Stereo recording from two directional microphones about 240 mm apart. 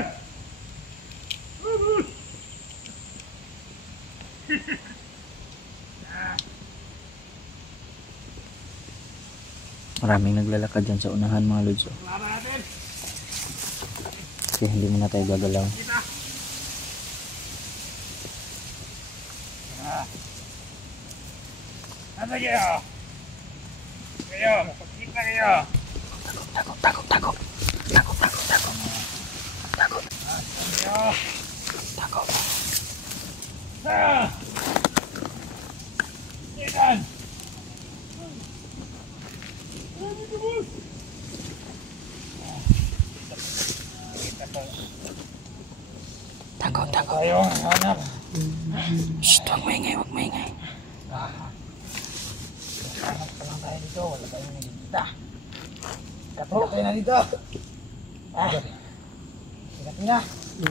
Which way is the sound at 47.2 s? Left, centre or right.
Right.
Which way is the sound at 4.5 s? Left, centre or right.
Right.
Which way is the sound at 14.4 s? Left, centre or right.
Centre.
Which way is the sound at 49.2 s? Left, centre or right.
Right.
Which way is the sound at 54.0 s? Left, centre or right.
Right.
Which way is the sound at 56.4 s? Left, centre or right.
Right.